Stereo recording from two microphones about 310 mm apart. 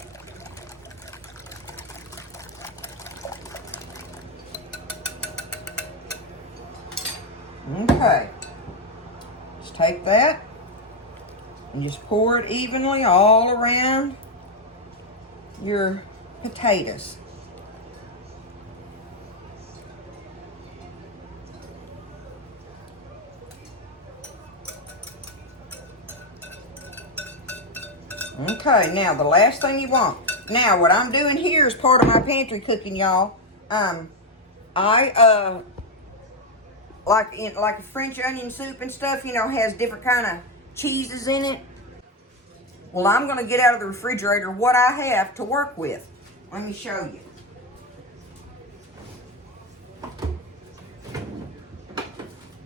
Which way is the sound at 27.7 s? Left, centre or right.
Centre.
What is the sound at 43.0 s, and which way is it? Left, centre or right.
A woman's voice, centre.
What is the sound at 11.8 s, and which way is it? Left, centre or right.
Speech, centre.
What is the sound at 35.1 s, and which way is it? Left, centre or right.
Speech, centre.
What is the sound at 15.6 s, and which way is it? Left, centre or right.
Speech, centre.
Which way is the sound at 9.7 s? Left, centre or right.
Centre.